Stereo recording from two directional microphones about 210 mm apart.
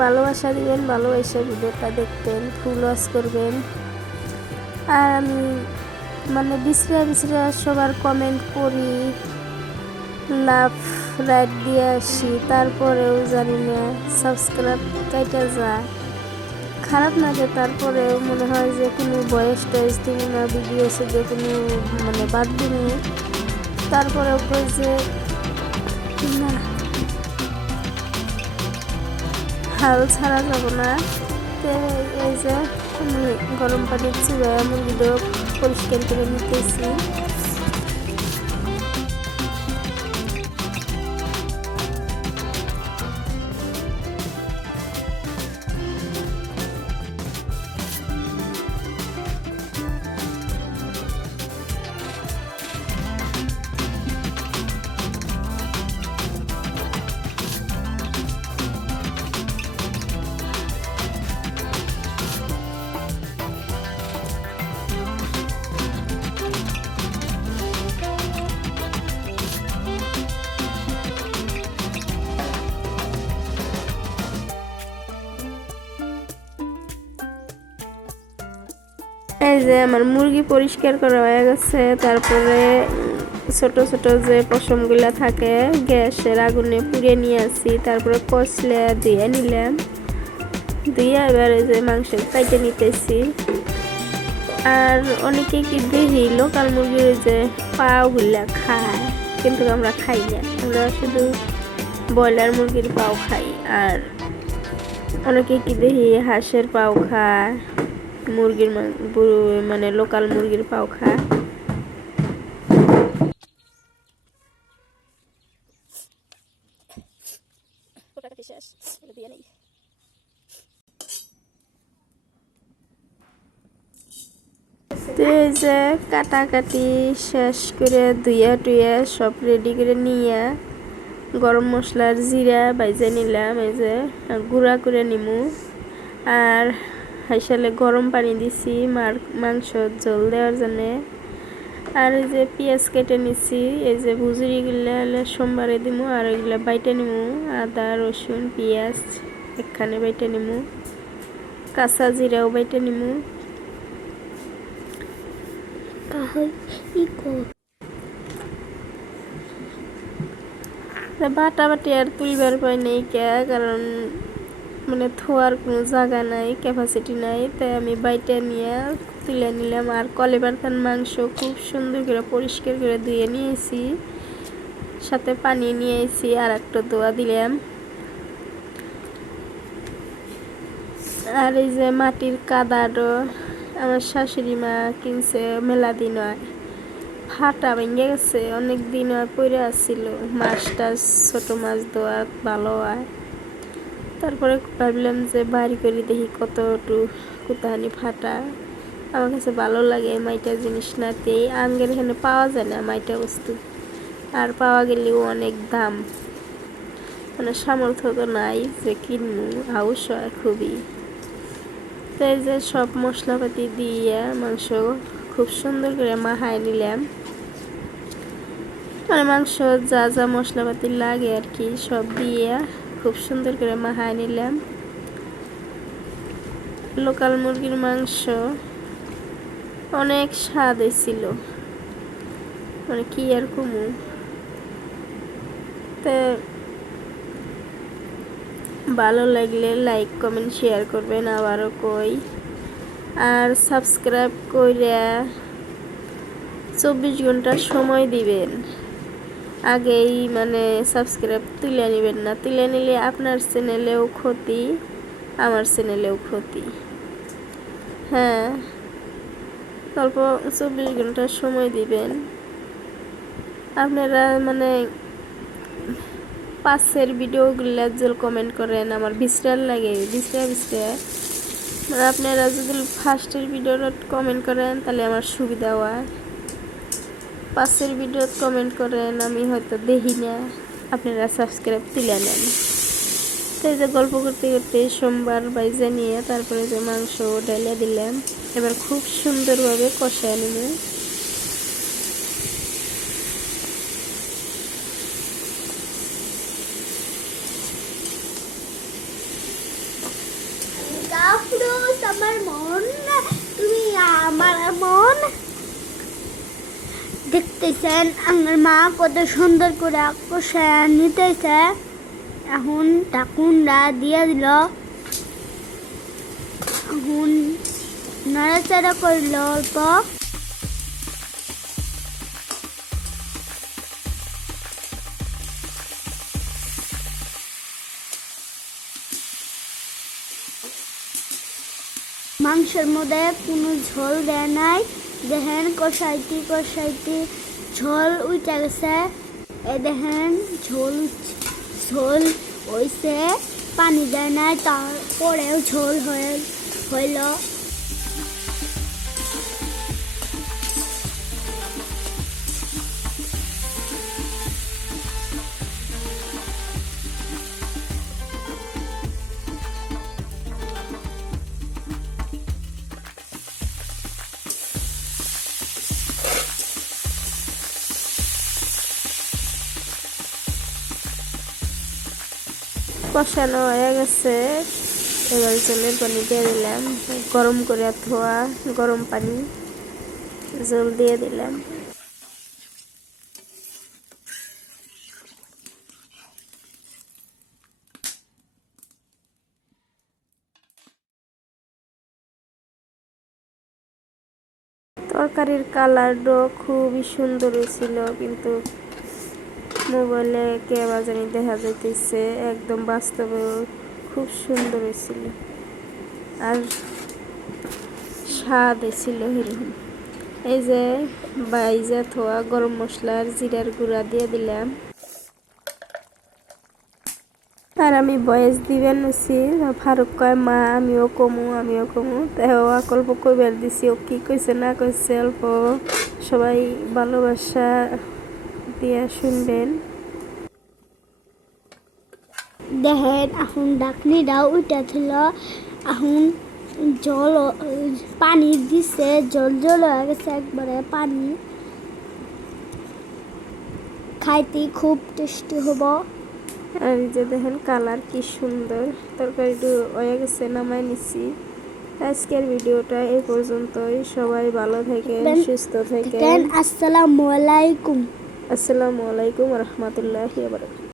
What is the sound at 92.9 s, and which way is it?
Speech, centre (ahead or behind).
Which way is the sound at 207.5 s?
Centre (ahead or behind).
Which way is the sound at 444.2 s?
20° left (ahead or behind).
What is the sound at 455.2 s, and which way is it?
Speech, 20° left (ahead or behind).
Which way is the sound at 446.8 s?
10° right (ahead or behind).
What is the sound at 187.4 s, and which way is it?
A woman's voice, 5° right (ahead or behind).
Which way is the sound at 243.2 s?
5° right (ahead or behind).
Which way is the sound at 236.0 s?
5° right (ahead or behind).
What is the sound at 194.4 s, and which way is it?
A woman's voice, 5° right (ahead or behind).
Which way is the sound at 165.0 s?
5° right (ahead or behind).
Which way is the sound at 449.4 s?
5° right (ahead or behind).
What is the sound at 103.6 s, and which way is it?
Music, centre (ahead or behind).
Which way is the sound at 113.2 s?
5° right (ahead or behind).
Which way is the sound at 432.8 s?
20° left (ahead or behind).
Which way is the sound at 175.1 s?
5° right (ahead or behind).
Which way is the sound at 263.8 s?
5° right (ahead or behind).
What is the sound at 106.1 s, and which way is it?
Speech, 5° right (ahead or behind).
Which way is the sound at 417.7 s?
15° right (ahead or behind).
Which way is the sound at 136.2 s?
5° right (ahead or behind).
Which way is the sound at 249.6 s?
5° right (ahead or behind).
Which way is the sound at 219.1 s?
Centre (ahead or behind).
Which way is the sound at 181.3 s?
5° right (ahead or behind).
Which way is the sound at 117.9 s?
5° right (ahead or behind).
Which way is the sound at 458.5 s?
5° left (ahead or behind).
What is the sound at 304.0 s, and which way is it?
Speech, 20° left (ahead or behind).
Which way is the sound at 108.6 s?
5° left (ahead or behind).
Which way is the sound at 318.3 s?
20° left (ahead or behind).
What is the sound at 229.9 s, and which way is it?
Speech, centre (ahead or behind).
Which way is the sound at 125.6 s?
10° right (ahead or behind).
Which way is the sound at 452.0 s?
10° right (ahead or behind).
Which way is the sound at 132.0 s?
10° right (ahead or behind).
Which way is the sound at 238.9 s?
5° right (ahead or behind).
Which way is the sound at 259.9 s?
5° right (ahead or behind).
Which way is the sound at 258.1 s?
5° right (ahead or behind).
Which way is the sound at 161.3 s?
5° right (ahead or behind).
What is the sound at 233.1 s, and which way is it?
A woman's voice, 5° right (ahead or behind).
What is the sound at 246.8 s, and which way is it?
A woman's voice, centre (ahead or behind).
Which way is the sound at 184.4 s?
Centre (ahead or behind).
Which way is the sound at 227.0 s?
5° right (ahead or behind).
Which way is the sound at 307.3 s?
20° left (ahead or behind).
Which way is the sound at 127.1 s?
15° right (ahead or behind).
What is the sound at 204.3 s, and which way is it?
A woman's voice, 5° right (ahead or behind).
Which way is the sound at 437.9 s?
25° left (ahead or behind).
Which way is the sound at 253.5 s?
5° right (ahead or behind).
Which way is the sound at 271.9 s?
Centre (ahead or behind).